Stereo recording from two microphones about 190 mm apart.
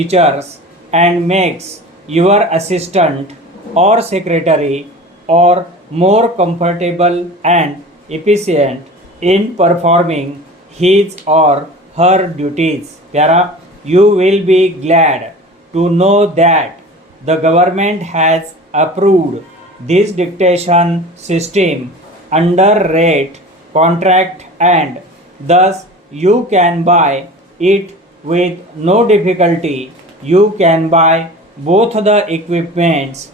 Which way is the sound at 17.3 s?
35° right (ahead or behind).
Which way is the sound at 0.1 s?
35° right (ahead or behind).